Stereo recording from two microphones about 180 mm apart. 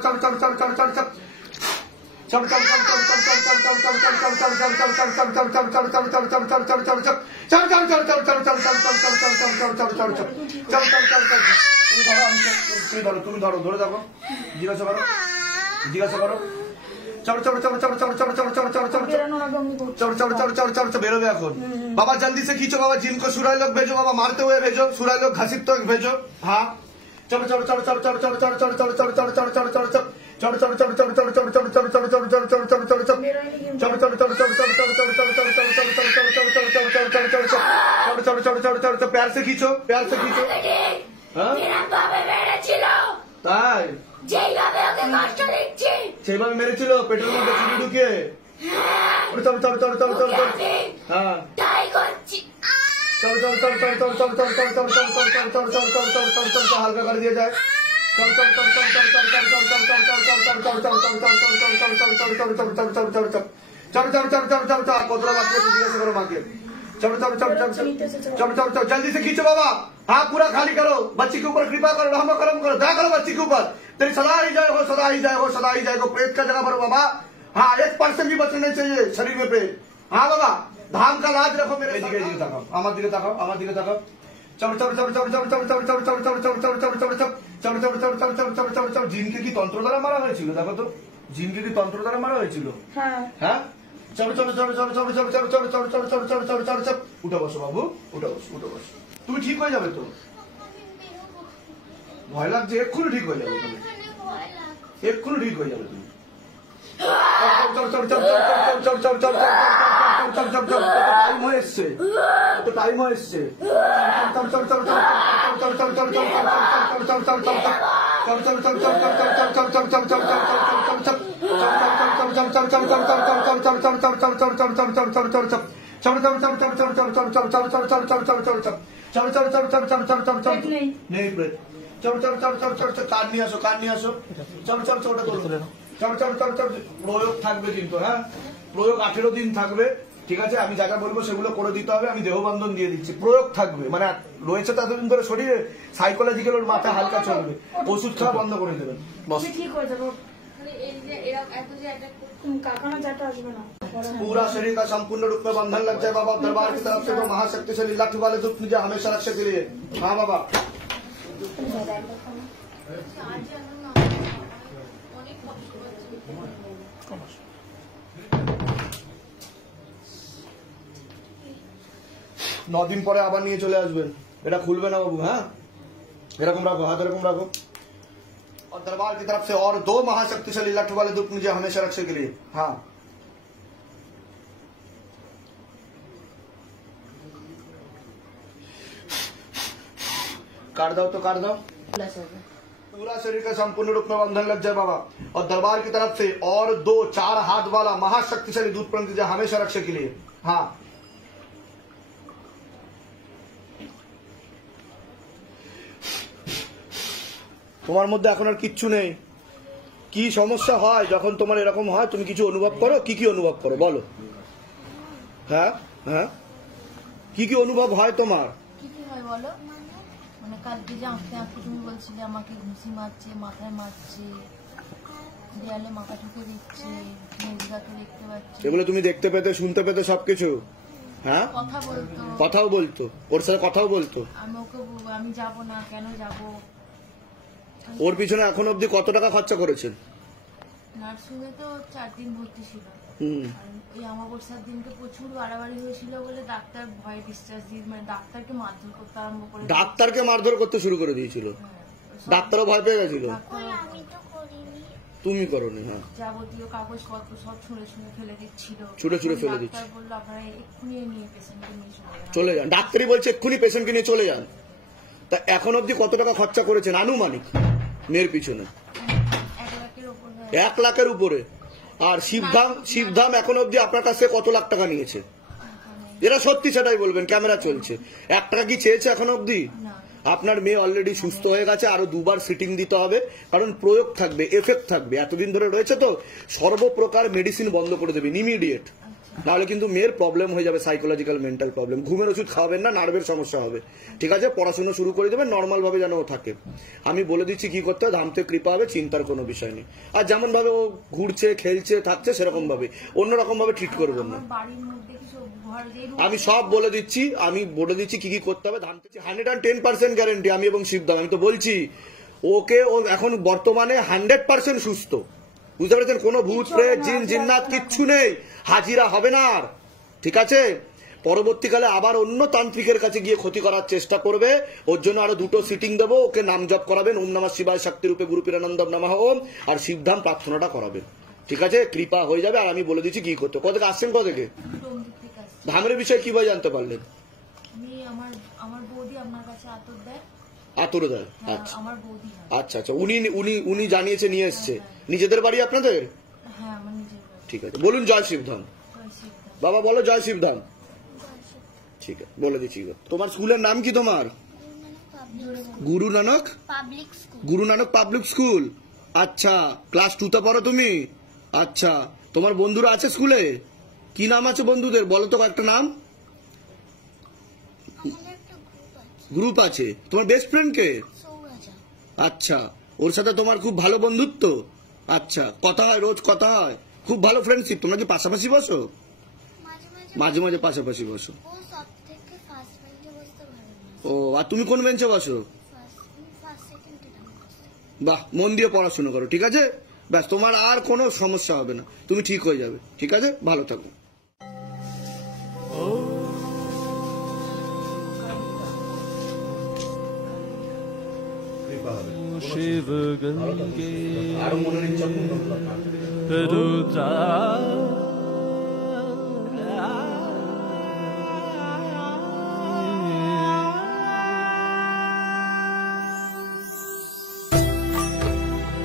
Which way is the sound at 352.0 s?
50° right (ahead or behind).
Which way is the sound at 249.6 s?
55° right (ahead or behind).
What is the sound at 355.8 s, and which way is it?
A man's voice, 75° right (ahead or behind).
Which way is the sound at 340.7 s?
55° right (ahead or behind).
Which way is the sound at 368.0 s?
85° right.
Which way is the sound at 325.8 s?
55° right (ahead or behind).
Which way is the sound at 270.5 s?
50° right (ahead or behind).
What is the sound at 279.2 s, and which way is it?
A man's voice, 55° right (ahead or behind).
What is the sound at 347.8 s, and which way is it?
Speech, 55° right (ahead or behind).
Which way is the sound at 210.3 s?
60° right (ahead or behind).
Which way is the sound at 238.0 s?
50° right (ahead or behind).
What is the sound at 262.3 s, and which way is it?
A man's voice, 55° right (ahead or behind).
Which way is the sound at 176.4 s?
30° right (ahead or behind).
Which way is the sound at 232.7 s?
50° right (ahead or behind).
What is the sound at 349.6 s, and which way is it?
A man's voice, 50° right (ahead or behind).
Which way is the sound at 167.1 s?
Centre (ahead or behind).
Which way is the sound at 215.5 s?
50° right (ahead or behind).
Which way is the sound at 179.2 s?
20° right (ahead or behind).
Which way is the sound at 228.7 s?
50° right (ahead or behind).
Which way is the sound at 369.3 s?
75° right (ahead or behind).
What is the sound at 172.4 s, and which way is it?
A man's voice, 25° right (ahead or behind).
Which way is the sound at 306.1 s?
55° right (ahead or behind).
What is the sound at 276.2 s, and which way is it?
A man's voice, 50° right (ahead or behind).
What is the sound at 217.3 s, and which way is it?
A man's voice, 50° right (ahead or behind).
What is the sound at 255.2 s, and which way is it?
A man's voice, 50° right (ahead or behind).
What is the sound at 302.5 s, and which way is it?
A man's voice, 50° right (ahead or behind).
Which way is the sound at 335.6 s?
55° right (ahead or behind).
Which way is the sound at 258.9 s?
55° right (ahead or behind).